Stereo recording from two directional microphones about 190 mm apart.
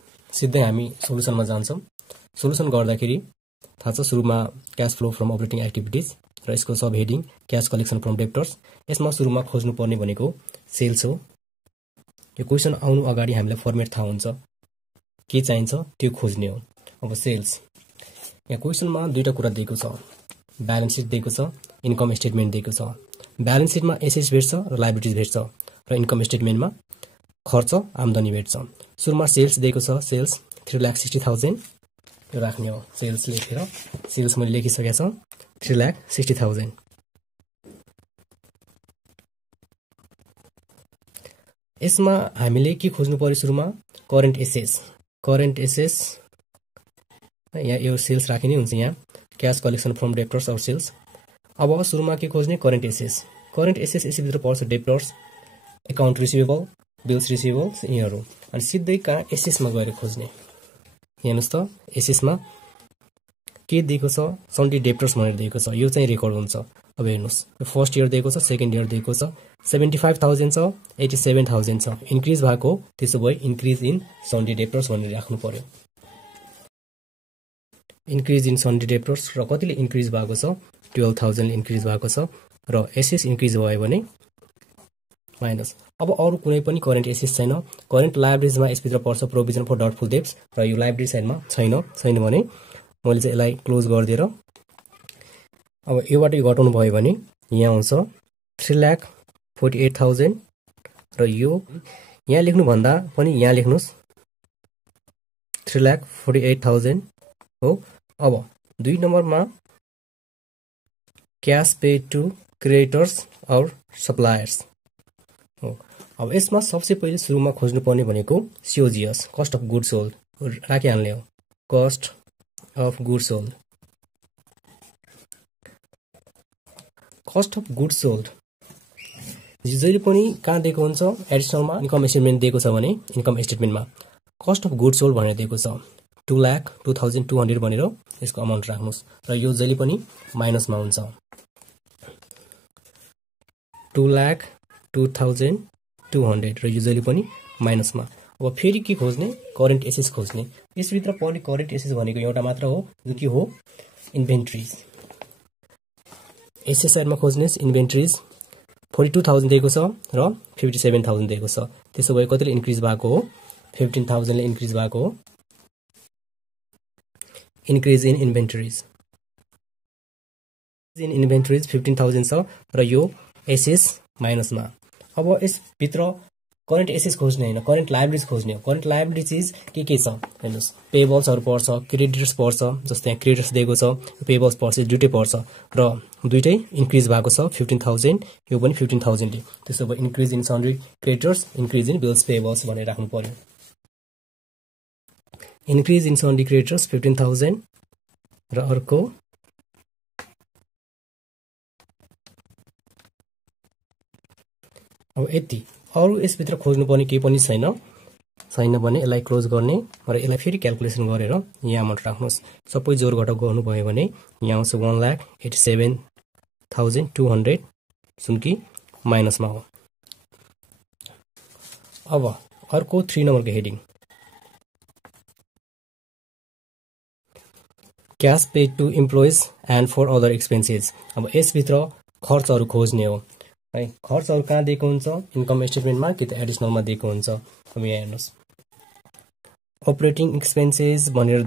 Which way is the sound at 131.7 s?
30° right (ahead or behind).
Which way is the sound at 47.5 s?
40° right (ahead or behind).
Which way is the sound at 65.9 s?
35° right (ahead or behind).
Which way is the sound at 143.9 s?
40° right (ahead or behind).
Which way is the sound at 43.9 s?
35° right (ahead or behind).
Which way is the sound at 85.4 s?
40° right (ahead or behind).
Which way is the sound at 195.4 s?
40° right (ahead or behind).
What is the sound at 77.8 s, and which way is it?
Speech, 45° right (ahead or behind).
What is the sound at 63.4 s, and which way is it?
Speech, 35° right (ahead or behind).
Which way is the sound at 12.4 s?
45° right (ahead or behind).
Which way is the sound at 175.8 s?
40° right (ahead or behind).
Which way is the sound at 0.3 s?
30° right (ahead or behind).